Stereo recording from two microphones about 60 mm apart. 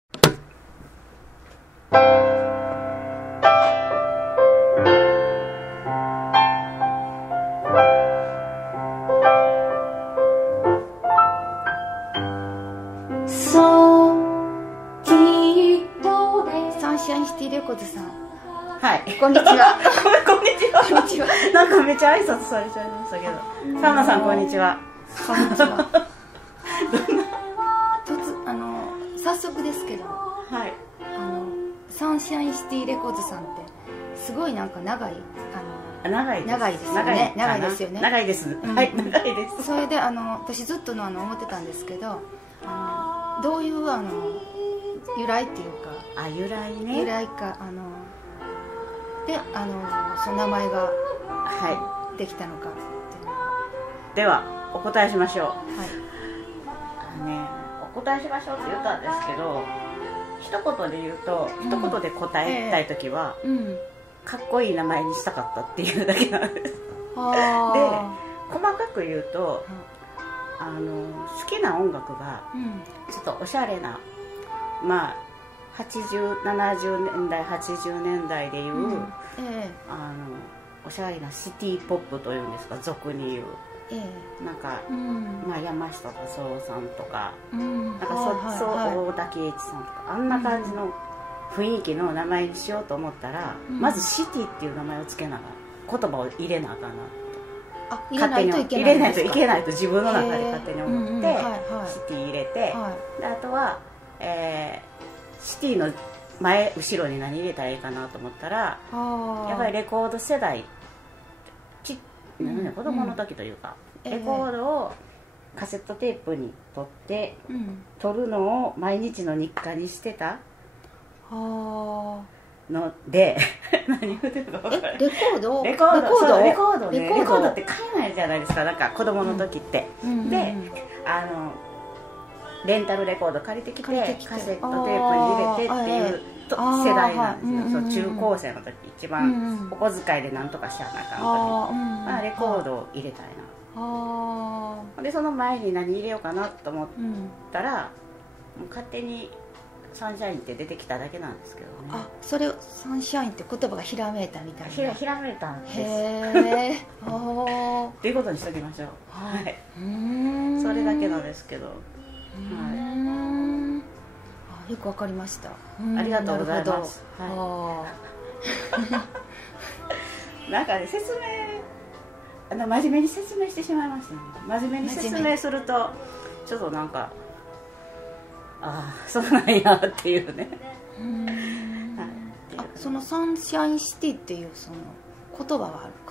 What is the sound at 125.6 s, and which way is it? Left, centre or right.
A woman's voice, right.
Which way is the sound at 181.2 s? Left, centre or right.
Right.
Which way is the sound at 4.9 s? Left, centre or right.
Left.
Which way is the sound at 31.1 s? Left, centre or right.
Left.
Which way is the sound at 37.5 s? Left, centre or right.
Right.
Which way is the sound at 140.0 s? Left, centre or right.
Right.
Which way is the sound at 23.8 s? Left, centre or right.
Right.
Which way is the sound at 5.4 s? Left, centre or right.
Centre.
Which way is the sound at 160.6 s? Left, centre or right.
Right.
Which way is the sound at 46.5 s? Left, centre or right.
Right.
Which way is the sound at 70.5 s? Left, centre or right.
Right.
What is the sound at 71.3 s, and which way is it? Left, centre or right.
A woman's voice, right.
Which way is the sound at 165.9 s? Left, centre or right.
Right.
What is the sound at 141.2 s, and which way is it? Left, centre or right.
Speech, centre.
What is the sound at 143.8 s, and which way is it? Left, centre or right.
Speech, left.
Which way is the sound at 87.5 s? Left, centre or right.
Left.